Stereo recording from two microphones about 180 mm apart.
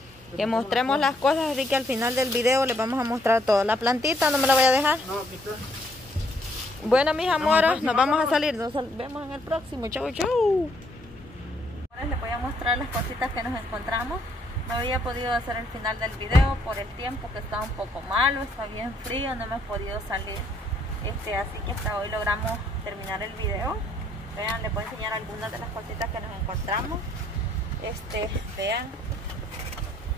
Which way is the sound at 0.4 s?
Centre (ahead or behind).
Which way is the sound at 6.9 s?
5° right (ahead or behind).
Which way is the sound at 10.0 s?
Centre (ahead or behind).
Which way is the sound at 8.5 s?
25° right (ahead or behind).